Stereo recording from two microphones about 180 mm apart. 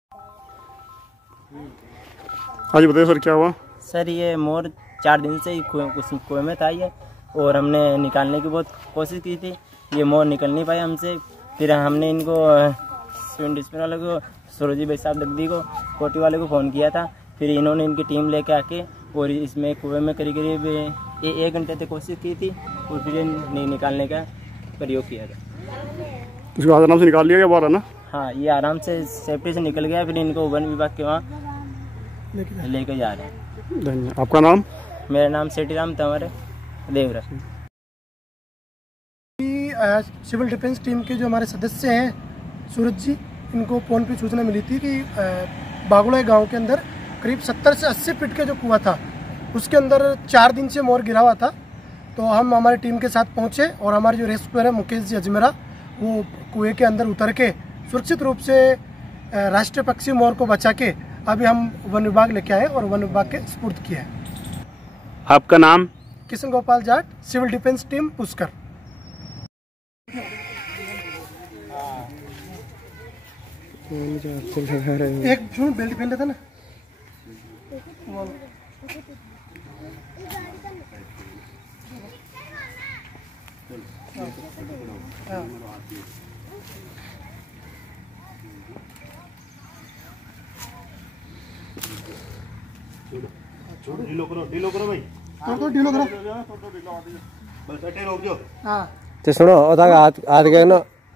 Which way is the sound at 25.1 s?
35° left (ahead or behind).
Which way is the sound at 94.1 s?
35° right (ahead or behind).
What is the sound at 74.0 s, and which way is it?
Speech, 60° left (ahead or behind).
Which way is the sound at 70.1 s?
60° left (ahead or behind).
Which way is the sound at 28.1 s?
5° left (ahead or behind).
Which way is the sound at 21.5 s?
15° left (ahead or behind).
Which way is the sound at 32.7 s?
Centre (ahead or behind).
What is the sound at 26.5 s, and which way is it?
A man's voice, 10° right (ahead or behind).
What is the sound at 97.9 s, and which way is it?
Speech, 35° right (ahead or behind).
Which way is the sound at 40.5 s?
Centre (ahead or behind).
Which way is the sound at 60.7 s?
Centre (ahead or behind).